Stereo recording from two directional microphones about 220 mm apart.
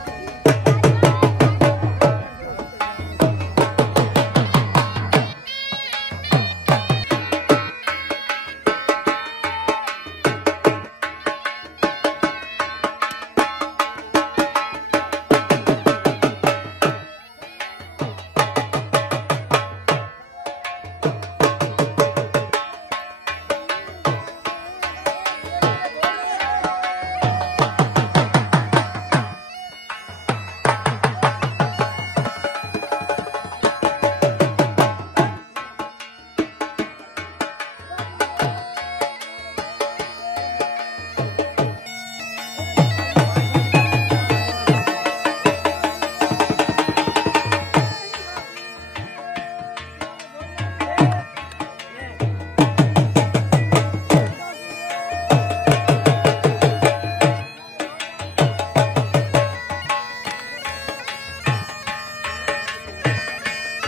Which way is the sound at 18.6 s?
10° right (ahead or behind).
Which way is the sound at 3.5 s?
25° right (ahead or behind).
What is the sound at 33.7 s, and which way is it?
Music, 30° left (ahead or behind).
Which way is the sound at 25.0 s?
15° right (ahead or behind).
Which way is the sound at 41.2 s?
30° left (ahead or behind).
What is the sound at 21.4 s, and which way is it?
Music, 15° right (ahead or behind).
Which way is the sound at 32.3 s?
20° left (ahead or behind).